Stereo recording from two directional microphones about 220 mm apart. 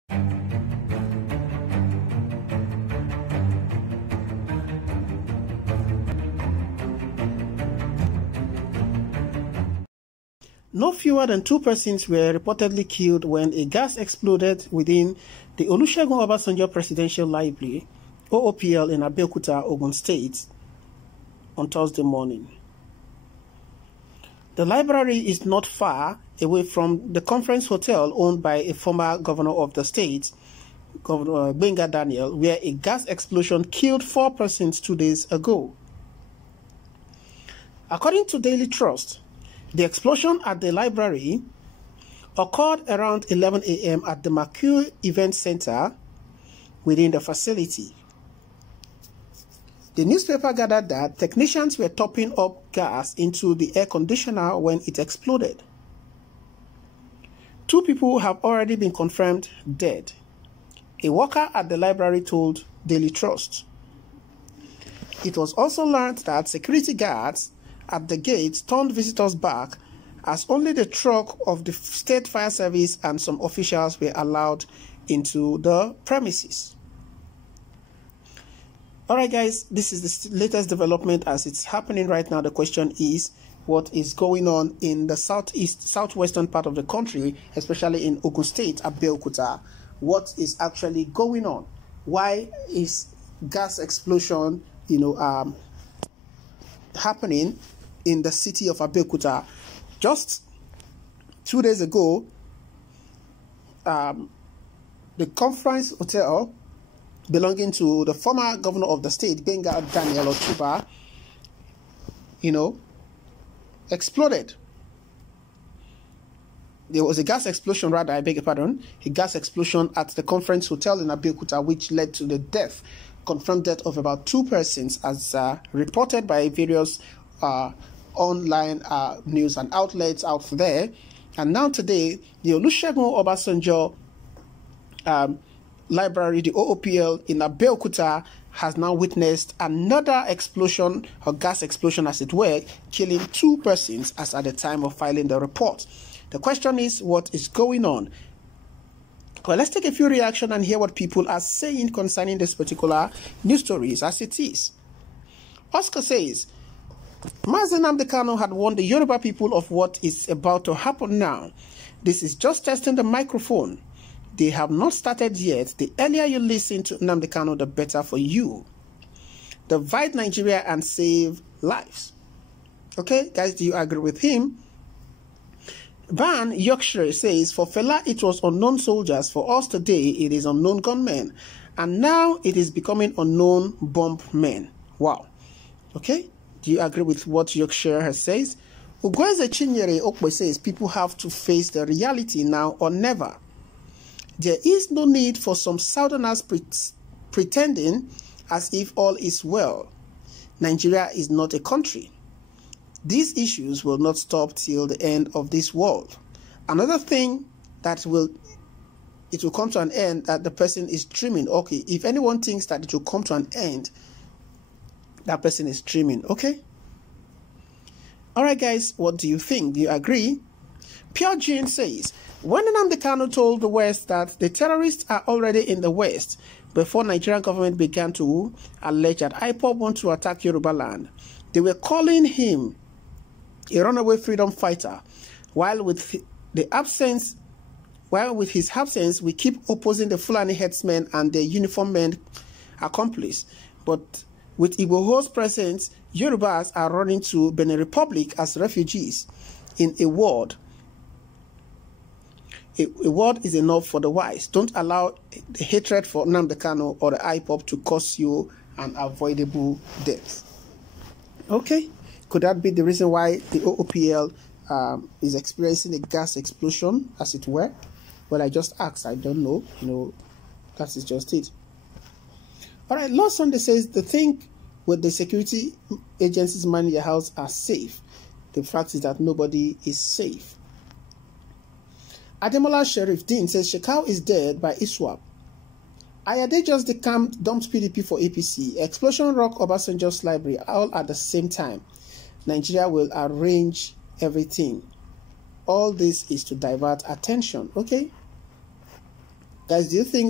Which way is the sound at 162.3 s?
10° left (ahead or behind).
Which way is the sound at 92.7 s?
10° left (ahead or behind).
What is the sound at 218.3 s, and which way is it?
Speech, 10° left (ahead or behind).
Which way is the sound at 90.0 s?
10° right (ahead or behind).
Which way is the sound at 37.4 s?
5° left (ahead or behind).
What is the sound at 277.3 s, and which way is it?
Speech, 15° left (ahead or behind).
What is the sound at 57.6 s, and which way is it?
Speech, 5° left (ahead or behind).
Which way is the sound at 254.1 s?
10° left (ahead or behind).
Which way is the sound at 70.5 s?
10° left (ahead or behind).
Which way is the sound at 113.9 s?
Centre (ahead or behind).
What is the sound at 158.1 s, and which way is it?
Speech, centre (ahead or behind).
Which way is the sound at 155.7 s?
5° left (ahead or behind).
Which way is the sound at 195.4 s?
25° left (ahead or behind).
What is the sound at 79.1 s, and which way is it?
Speech, 10° left (ahead or behind).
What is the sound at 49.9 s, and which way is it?
Speech, 10° left (ahead or behind).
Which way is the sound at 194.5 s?
10° left (ahead or behind).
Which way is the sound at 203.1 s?
10° left (ahead or behind).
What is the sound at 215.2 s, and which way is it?
Speech, 10° left (ahead or behind).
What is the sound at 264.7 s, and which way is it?
Speech, 20° left (ahead or behind).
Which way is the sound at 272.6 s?
15° left (ahead or behind).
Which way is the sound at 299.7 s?
15° left (ahead or behind).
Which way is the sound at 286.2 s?
15° left (ahead or behind).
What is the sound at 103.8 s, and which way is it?
A man's voice, 10° left (ahead or behind).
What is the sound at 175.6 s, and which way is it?
Speech, 10° left (ahead or behind).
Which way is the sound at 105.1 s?
10° left (ahead or behind).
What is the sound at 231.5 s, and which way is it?
Speech, 10° left (ahead or behind).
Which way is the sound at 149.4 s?
10° left (ahead or behind).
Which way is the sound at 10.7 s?
5° left (ahead or behind).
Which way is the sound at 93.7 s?
Centre (ahead or behind).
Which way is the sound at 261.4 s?
5° right (ahead or behind).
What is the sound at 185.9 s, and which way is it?
Speech, 10° left (ahead or behind).